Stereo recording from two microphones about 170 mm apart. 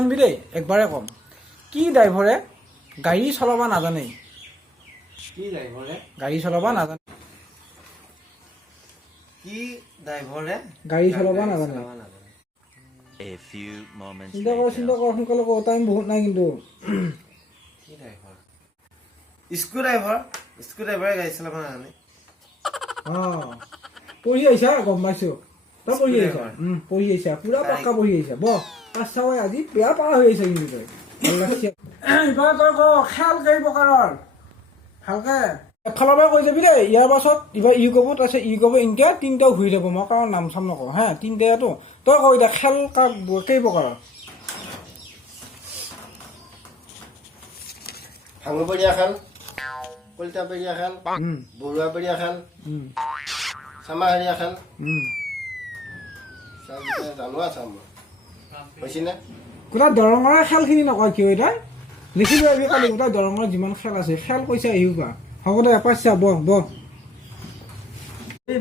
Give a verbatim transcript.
দেই একবাৰে কম কি ড্ৰাইভাৰে গাড়ী চলাব নাজানে কি ড্ৰাইভাৰে গাড়ী চলাব নাজানে কি ড্ৰাইভাৰে গাড়ী চলাব নাজানে a few moments চিন্তা কৰ চিন্তা কৰ সোনকালে ক টাইম বহুত নাই কিন্তু কি ড্ৰাইভাৰ স্কু ড্ৰাইভাৰ স্কু ড্ৰাইভাৰে গাড়ী চলাব নাজানে অ পঢ়ি আইছা গম পাইছো তা পঢ়ি আইছা হুম পঢ়ি আইছা পুৰা পাক্কা পঢ়ি আইছা ব পাঁচটা হয় আজি বেয়া পাৰা হৈ আছে কিন্তু তই এইবাৰ তই ক খেল কেই প্ৰকাৰৰ ভালকে এফালৰ পৰা কৈ যাবি দেই ইয়াৰ পাছত এইবাৰ ই ক'ব তাৰপিছত ই ক'ব ইনকে তিনিটাও ঘূৰি যাব মই কাৰণ নাম চাম নকওঁ হা তিনিটাতো তই কৈ দে খেল কেই প্ৰকাৰৰ ভাঙুপৰীয়া খেল কলিতাপৰীয়া খেল বৰুৱাপৰীয়া খেল চামাহাৰীয়া খেল জানোৱা চাম হৈছেনে কোনা দৰঙৰ খেলখিনি নকয় কিয় এতিয়া লিখিব আমি কালি গোটা দৰঙৰ যিমান খেল আছে খেল কৈছে আহিবা হ'ব দে পাইছা বহ বহ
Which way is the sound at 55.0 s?
Centre (ahead or behind).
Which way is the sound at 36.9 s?
40° left (ahead or behind).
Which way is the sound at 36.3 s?
55° left (ahead or behind).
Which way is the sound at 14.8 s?
40° left (ahead or behind).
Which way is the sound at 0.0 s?
5° right (ahead or behind).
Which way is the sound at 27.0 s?
40° left (ahead or behind).